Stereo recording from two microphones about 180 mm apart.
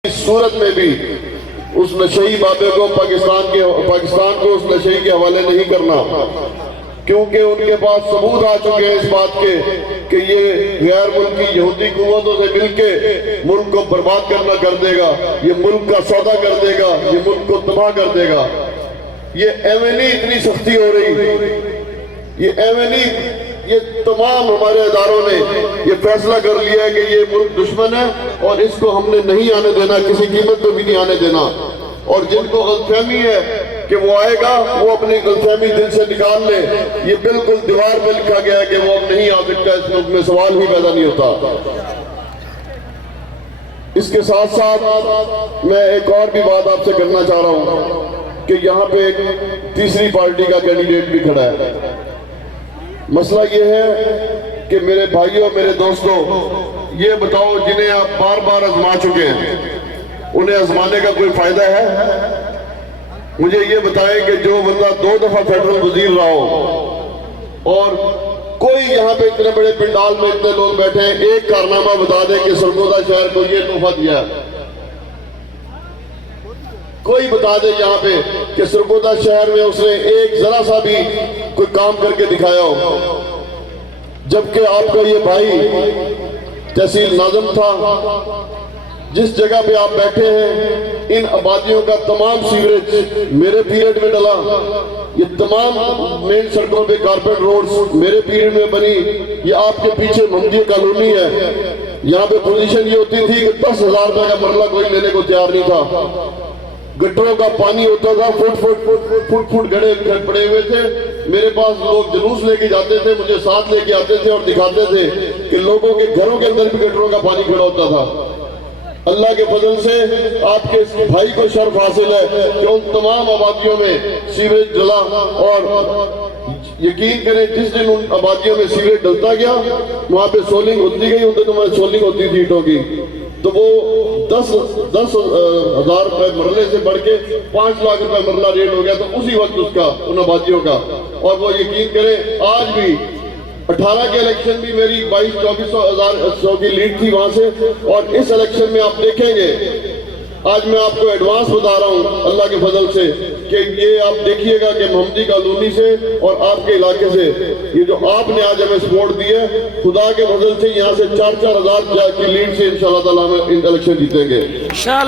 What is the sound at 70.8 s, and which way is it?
A man's voice, 30° right (ahead or behind).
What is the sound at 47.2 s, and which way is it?
A man's voice, 30° right (ahead or behind).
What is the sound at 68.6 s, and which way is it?
A man's voice, 35° right (ahead or behind).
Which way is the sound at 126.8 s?
25° right (ahead or behind).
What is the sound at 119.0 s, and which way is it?
A man's voice, 40° right (ahead or behind).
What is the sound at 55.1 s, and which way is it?
A man's voice, 35° right (ahead or behind).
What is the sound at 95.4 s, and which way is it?
A man's voice, 30° right (ahead or behind).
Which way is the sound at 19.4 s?
50° right (ahead or behind).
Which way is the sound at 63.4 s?
45° right (ahead or behind).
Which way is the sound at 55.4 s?
50° right (ahead or behind).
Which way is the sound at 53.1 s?
30° right (ahead or behind).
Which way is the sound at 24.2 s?
30° right (ahead or behind).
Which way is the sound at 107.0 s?
30° right (ahead or behind).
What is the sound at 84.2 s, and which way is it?
A man's voice, 30° right (ahead or behind).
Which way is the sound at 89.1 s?
25° right (ahead or behind).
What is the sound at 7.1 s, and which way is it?
A man's voice, 35° right (ahead or behind).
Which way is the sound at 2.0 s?
30° right (ahead or behind).